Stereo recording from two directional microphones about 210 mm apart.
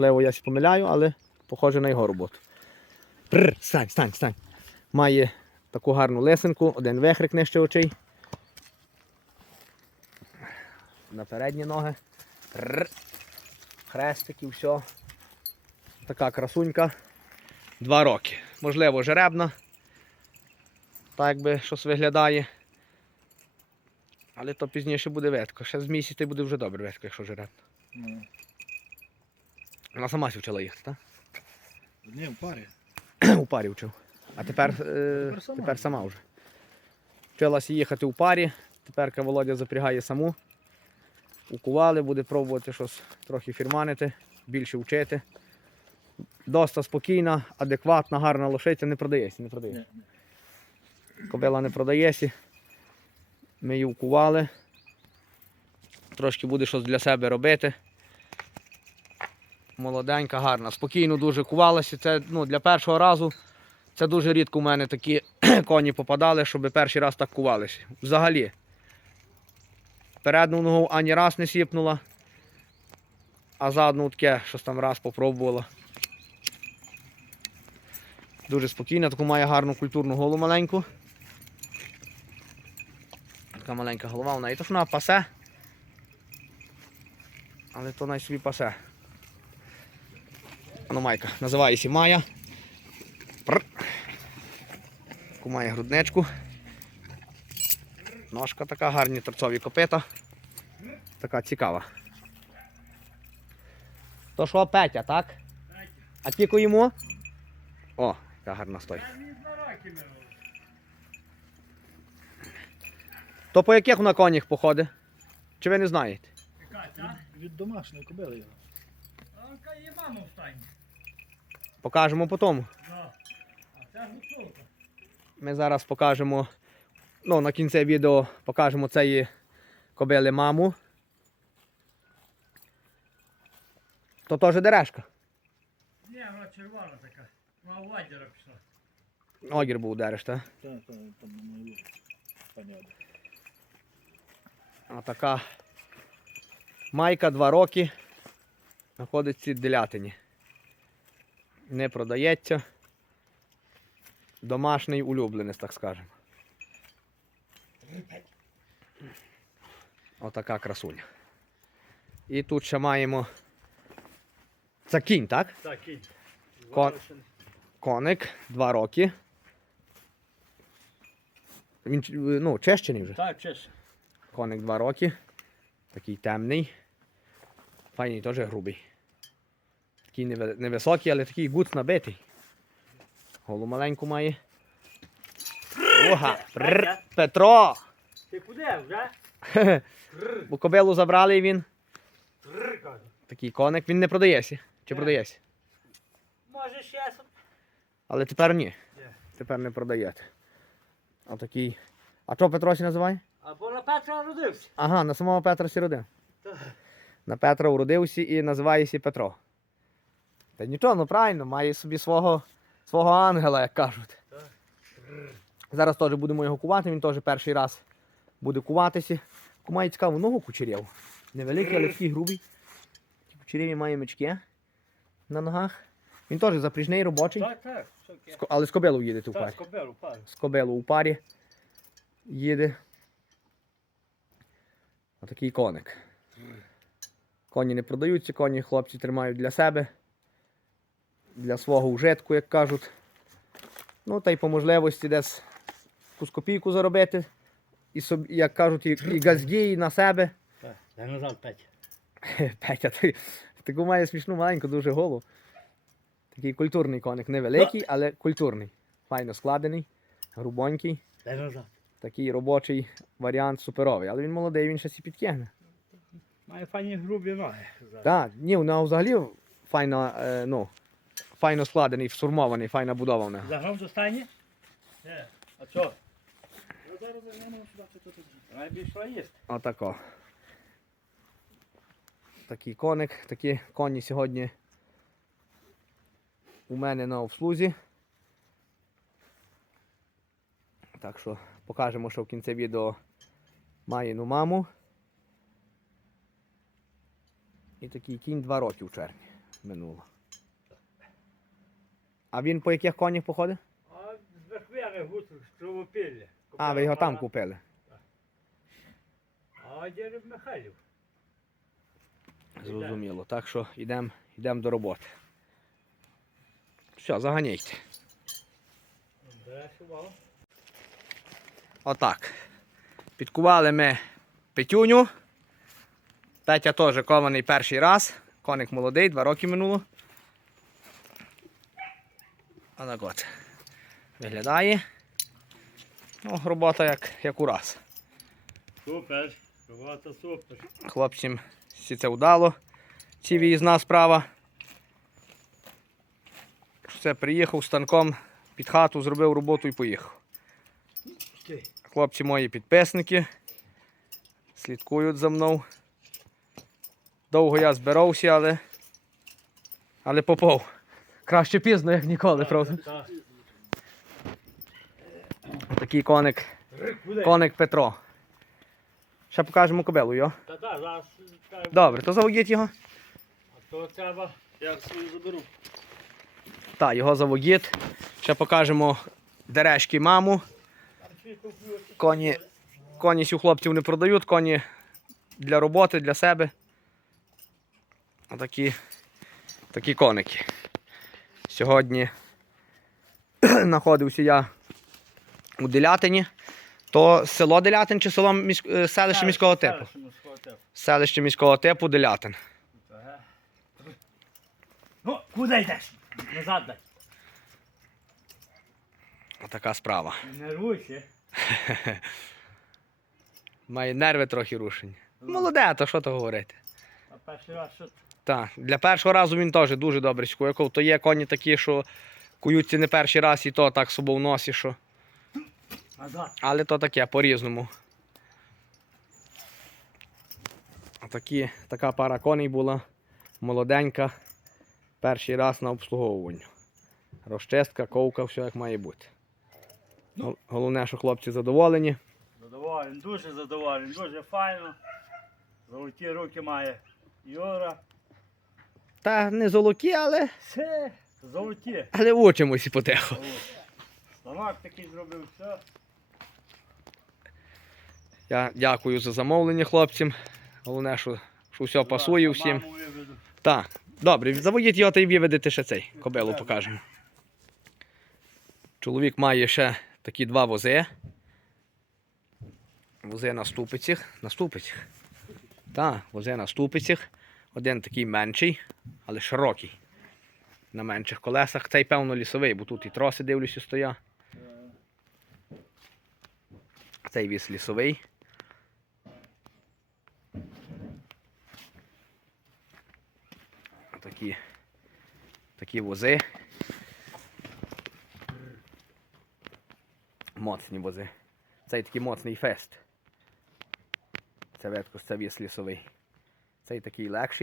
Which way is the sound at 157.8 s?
35° right (ahead or behind).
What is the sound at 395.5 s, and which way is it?
Speech, centre (ahead or behind).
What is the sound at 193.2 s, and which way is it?
Speech, 5° left (ahead or behind).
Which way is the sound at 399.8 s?
Centre (ahead or behind).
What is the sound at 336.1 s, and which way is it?
Speech, 5° left (ahead or behind).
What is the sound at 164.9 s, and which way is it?
Speech, 5° left (ahead or behind).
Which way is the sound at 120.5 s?
20° right (ahead or behind).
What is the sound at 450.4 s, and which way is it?
Speech, 15° right (ahead or behind).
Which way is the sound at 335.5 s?
65° left (ahead or behind).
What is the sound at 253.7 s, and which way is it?
Speech, 20° left (ahead or behind).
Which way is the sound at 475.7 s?
5° right (ahead or behind).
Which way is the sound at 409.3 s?
10° left (ahead or behind).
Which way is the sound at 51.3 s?
10° left (ahead or behind).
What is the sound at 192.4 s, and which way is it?
Speech, 15° right (ahead or behind).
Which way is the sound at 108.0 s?
Centre (ahead or behind).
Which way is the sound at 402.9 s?
10° left (ahead or behind).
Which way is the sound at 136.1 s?
60° right (ahead or behind).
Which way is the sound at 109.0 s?
50° right (ahead or behind).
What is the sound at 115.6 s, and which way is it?
Speech, 5° left (ahead or behind).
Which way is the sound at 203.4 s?
20° right (ahead or behind).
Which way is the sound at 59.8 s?
10° left (ahead or behind).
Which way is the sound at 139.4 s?
5° left (ahead or behind).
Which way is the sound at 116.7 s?
55° right (ahead or behind).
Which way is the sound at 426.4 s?
10° left (ahead or behind).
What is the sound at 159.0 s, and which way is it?
Dog, centre (ahead or behind).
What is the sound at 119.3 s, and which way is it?
Speech, 55° right (ahead or behind).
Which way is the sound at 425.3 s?
Centre (ahead or behind).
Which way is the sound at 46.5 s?
Centre (ahead or behind).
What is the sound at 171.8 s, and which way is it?
Speech, 10° left (ahead or behind).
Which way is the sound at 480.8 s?
10° left (ahead or behind).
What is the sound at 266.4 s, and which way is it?
Speech, 25° left (ahead or behind).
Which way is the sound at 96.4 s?
50° left (ahead or behind).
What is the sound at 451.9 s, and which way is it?
Speech, 5° left (ahead or behind).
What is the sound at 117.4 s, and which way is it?
Speech, 25° right (ahead or behind).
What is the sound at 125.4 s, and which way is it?
Speech, 5° right (ahead or behind).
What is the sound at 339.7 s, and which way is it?
Speech, 40° left (ahead or behind).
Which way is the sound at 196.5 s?
15° right (ahead or behind).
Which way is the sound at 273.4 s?
40° left (ahead or behind).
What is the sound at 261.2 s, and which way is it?
Speech, 40° left (ahead or behind).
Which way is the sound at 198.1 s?
Centre (ahead or behind).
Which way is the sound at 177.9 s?
Centre (ahead or behind).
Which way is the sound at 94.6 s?
50° left (ahead or behind).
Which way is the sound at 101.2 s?
5° left (ahead or behind).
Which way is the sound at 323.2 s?
10° left (ahead or behind).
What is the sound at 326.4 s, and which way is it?
Speech, 5° left (ahead or behind).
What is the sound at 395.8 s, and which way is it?
Speech, 15° left (ahead or behind).